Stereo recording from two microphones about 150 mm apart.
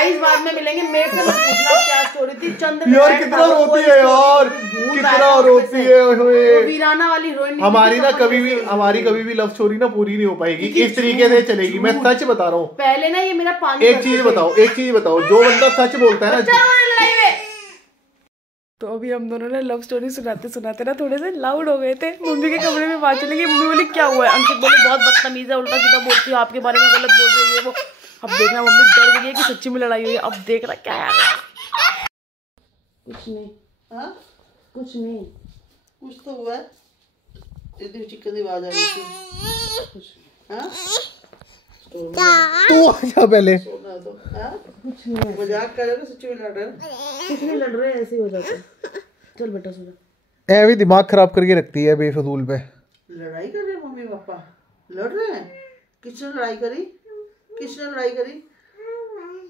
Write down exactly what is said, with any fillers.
इस बाद में मिलेंगे। मेरे से मत पूछना क्या स्टोरी थी। चंद्र यार कितना रोती है यार, कितना रोती है। वीराना वाली हीरोइन हमारी ना कभी भी हमारी कभी भी लव स्टोरी ना पूरी नहीं हो पाएगी, इस तरीके से चलेगी। मैं सच बता रहा हूँ। पहले ना ये मेरा पानी। एक चीज बताओ, एक चीज बताओ, जो बंदा सच बोलता है ना। तो अभी हम दोनों ने लव स्टोरी सुनाते सुनाते ना थोड़े से लाउड हो गए थे। मम्मी के कमरे में बात चलेगी। मम्मी बोली क्या हुआ है? अंकित बोले बहुत बदतमीज है, उल्टा सीधा बोलती है, आपके बारे में गलत बोल रही है वो। अब देखना मम्मी डर गई है कि सच्ची में लड़ाई हुई है। अब देखना क्या है। कुछ नहीं। हाँ कुछ नहीं, कुछ तो हुआ है। तेरी चिकन की आवाज आ रही थी। हाँ तू आजा पहले। सोना तो हाँ कुछ नहीं, मजाक कर रहे हो, सच्ची में लड़ रहे हो? कुछ नहीं लड़ रहे, ऐसे ही हो जाता है। चल बेटा सो जा। ऐ भी दिमाग खराब करके रखती है बेफजूल पे। लड़ाई कर रहे हैं मम्मी पापा, लड़ रहे हैं। किसने लड़ाई करी? किसने लड़ाई करी?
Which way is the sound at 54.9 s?
15° right (ahead or behind).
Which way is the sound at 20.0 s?
20° left (ahead or behind).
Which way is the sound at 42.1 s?
35° left (ahead or behind).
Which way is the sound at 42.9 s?
55° left (ahead or behind).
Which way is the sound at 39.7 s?
90° left.